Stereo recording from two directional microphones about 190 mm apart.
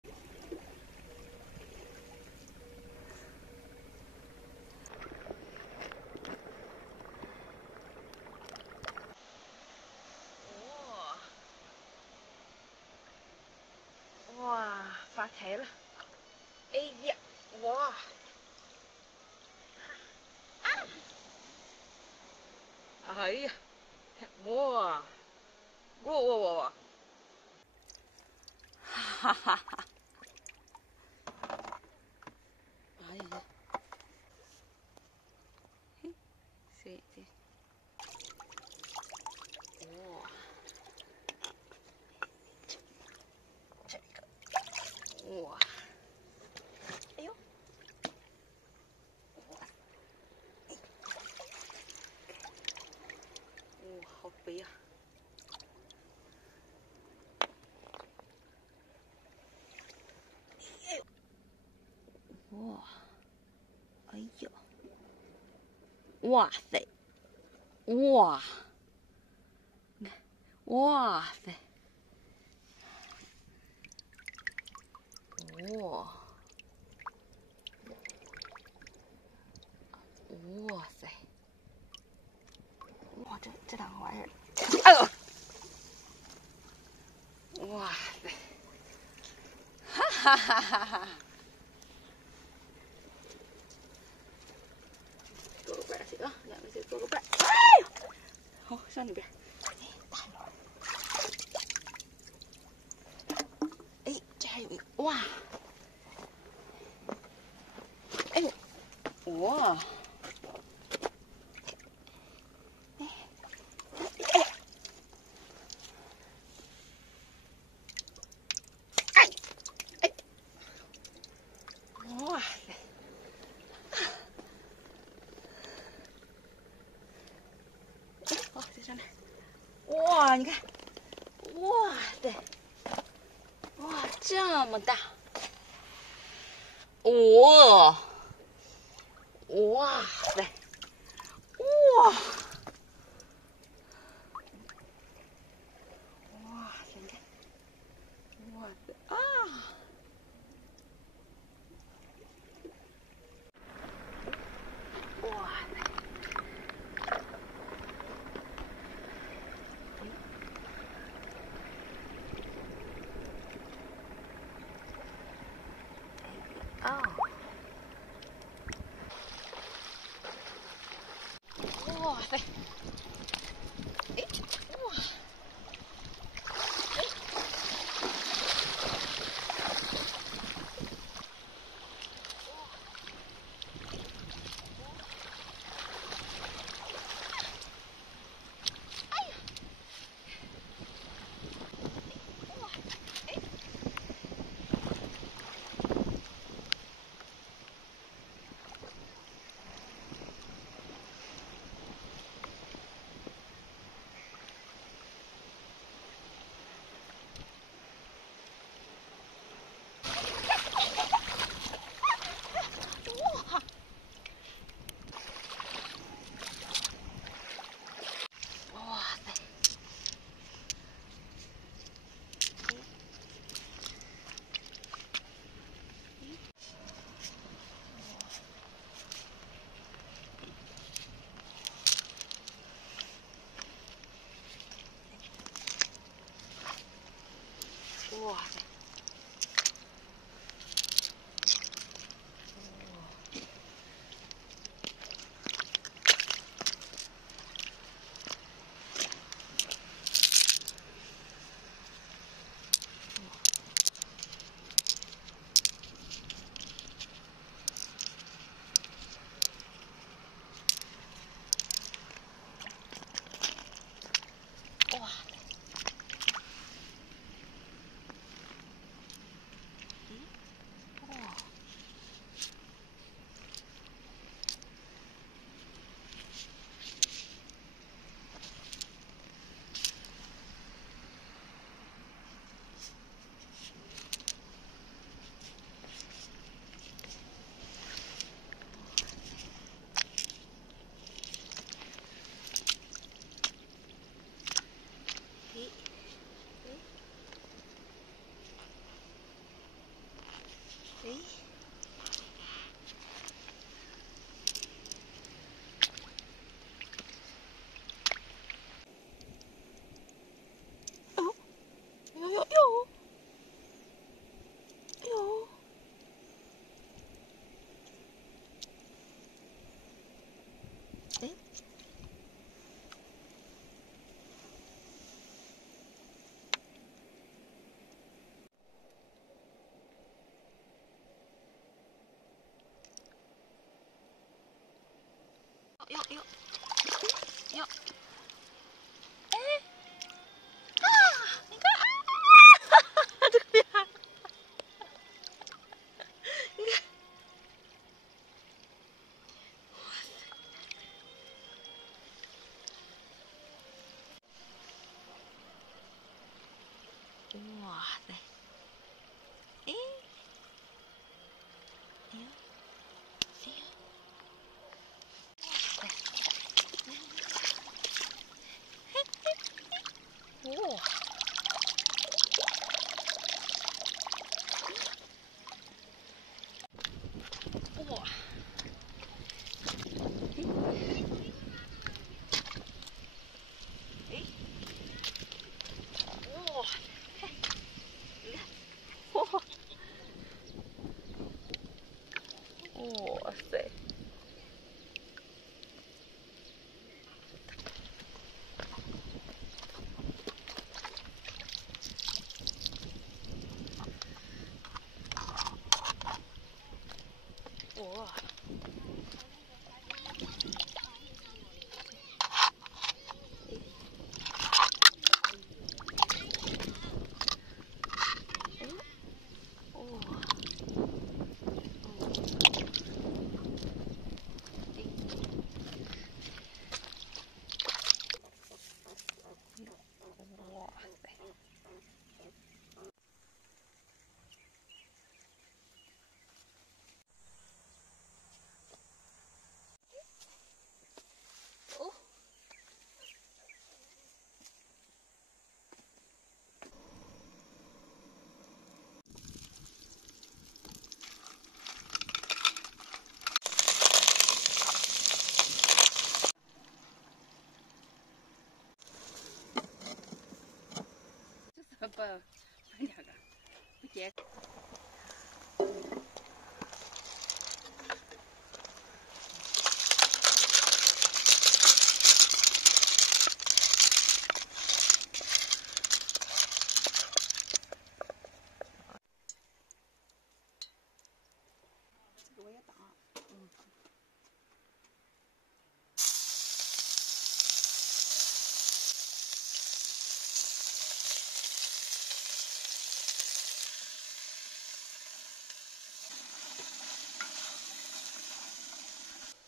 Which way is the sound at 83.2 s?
15° left (ahead or behind).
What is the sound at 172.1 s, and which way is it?
Rowboat, 25° left (ahead or behind).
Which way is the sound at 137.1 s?
35° right (ahead or behind).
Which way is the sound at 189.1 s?
Centre (ahead or behind).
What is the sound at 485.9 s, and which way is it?
Sizzle, centre (ahead or behind).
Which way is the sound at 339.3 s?
Centre (ahead or behind).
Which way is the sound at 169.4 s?
10° right (ahead or behind).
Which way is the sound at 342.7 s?
5° right (ahead or behind).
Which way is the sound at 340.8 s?
15° left (ahead or behind).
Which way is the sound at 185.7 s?
5° right (ahead or behind).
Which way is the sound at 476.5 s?
Centre (ahead or behind).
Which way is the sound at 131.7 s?
5° left (ahead or behind).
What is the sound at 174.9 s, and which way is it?
Rowboat, 25° left (ahead or behind).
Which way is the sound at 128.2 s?
Centre (ahead or behind).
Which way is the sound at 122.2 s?
5° right (ahead or behind).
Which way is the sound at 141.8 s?
Centre (ahead or behind).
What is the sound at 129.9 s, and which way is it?
Cat, centre (ahead or behind).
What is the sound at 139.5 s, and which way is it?
Speech, 15° right (ahead or behind).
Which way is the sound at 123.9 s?
10° right (ahead or behind).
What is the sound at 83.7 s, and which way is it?
Splash, 15° left (ahead or behind).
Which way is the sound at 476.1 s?
10° left (ahead or behind).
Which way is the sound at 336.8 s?
15° right (ahead or behind).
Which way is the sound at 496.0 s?
5° left (ahead or behind).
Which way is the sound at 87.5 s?
Centre (ahead or behind).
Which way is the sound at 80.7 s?
20° right (ahead or behind).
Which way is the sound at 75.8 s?
15° right (ahead or behind).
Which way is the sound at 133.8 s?
5° left (ahead or behind).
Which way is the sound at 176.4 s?
15° left (ahead or behind).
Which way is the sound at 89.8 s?
5° left (ahead or behind).